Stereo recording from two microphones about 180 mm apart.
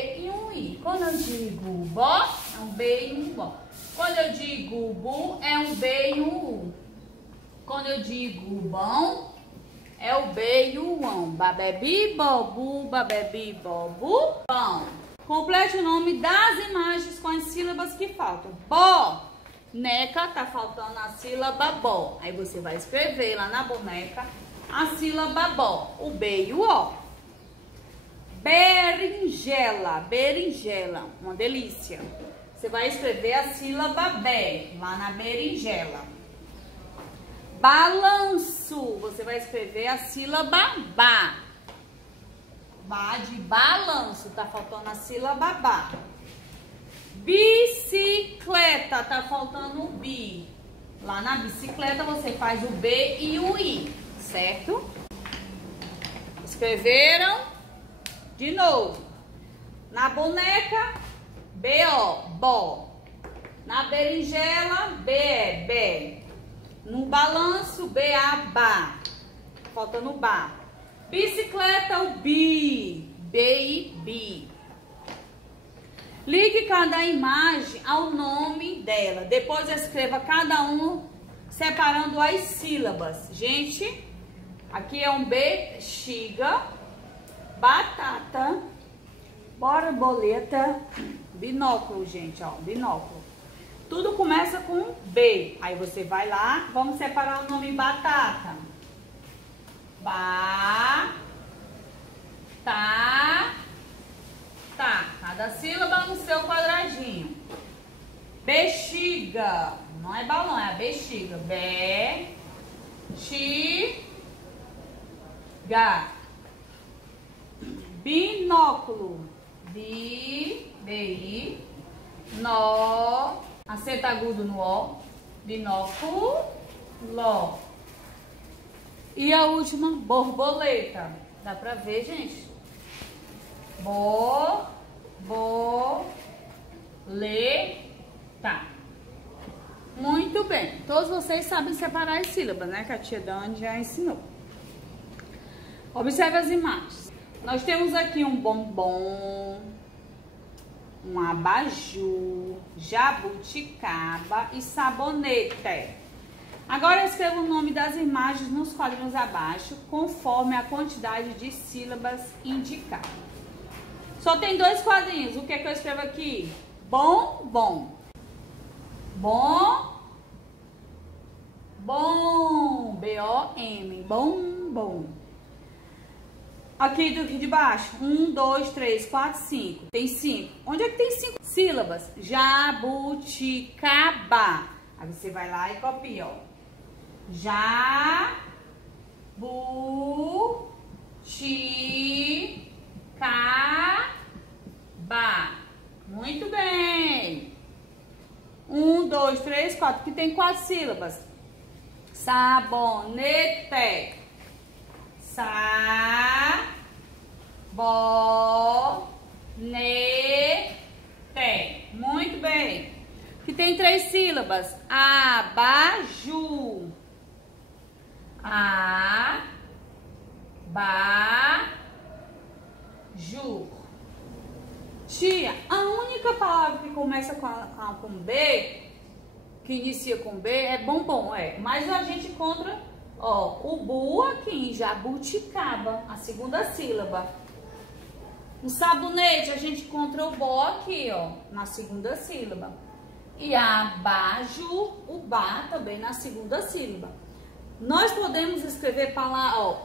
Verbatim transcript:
e um I. Quando eu digo bó, é um B e um bó. Quando eu digo bu, é um B e um U. Quando eu digo bom, é o B e o ão. Babebi, bobu, babebi, bobu, bom. Complete o nome das imagens com as sílabas que faltam. Boneca, tá faltando a sílaba bó. Aí você vai escrever lá na boneca a sílaba bó, o B e o O. Berinjela, berinjela, uma delícia. Você vai escrever a sílaba B lá na berinjela. Balanço, você vai escrever a sílaba ba. Ba de balanço, tá faltando a sílaba ba. Bicicleta, tá faltando o bi. Lá na bicicleta você faz o B e o I, certo? Escreveram? De novo. Na boneca, B O, bó. Na berinjela, B E, bé. No balanço, B A, ba. Faltando o ba. Bicicleta, o bi. B I, bi. Ligue cada imagem ao nome dela. Depois escreva cada um separando as sílabas. Gente, aqui é um bexiga, batata, borboleta, binóculo, gente, ó, binóculo. Tudo começa com B. Aí você vai lá, vamos separar o nome batata. Ba, tá, tá. Cada sílaba no seu quadradinho. Bexiga. Não é balão, é a bexiga. Be, chi, ga. Binóculo. Bi, bi, nó. Acento agudo no O. Binóculo, ló. E a última, borboleta. Dá pra ver, gente? Bo, bo, le, tá. Muito bem. Todos vocês sabem separar as sílabas, né? Que a tia Dani já ensinou. Observe as imagens. Nós temos aqui um bombom, um abajur, jabuticaba e sabonete. Agora escreva o nome das imagens nos quadrinhos abaixo, conforme a quantidade de sílabas indicada. Só tem dois quadrinhos. O que é que eu escrevo aqui? Bom, bom. Bom, bom. B O M. Bom, bom. Aqui do aqui de baixo. Um, dois, três, quatro, cinco. Tem cinco. Onde é que tem cinco sílabas? Jabuticaba. Aí você vai lá e copia, ó. Jabuticaba. Muito bem. Um, dois, três, quatro. Que tem quatro sílabas. Sabonete. Sa, bo, ne, te. Muito bem. Que tem três sílabas. Abajur. A, ba, jur. Tia, a única palavra que começa com, a, com B, que inicia com B, é bombom, é. Mas a gente encontra, ó, o bu aqui em jabuticaba, a segunda sílaba. No sabonete, a gente encontra o bo aqui, ó, na segunda sílaba. E abajur, o ba também na segunda sílaba. Nós podemos escrever palavra, ó,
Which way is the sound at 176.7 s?
10° right (ahead or behind).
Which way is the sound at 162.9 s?
5° left (ahead or behind).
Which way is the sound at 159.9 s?
5° right (ahead or behind).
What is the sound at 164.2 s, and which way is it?
A woman's voice, centre (ahead or behind).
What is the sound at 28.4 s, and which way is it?
A woman's voice, 10° right (ahead or behind).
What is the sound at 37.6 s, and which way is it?
A woman's voice, 10° right (ahead or behind).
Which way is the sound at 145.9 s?
5° right (ahead or behind).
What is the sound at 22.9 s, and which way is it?
A woman's voice, 15° right (ahead or behind).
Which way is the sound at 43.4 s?
20° right (ahead or behind).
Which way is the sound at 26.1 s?
5° right (ahead or behind).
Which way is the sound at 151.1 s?
Centre (ahead or behind).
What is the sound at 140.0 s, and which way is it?
A woman's voice, 10° right (ahead or behind).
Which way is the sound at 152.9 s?
5° right (ahead or behind).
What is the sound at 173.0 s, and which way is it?
A woman's voice, 10° right (ahead or behind).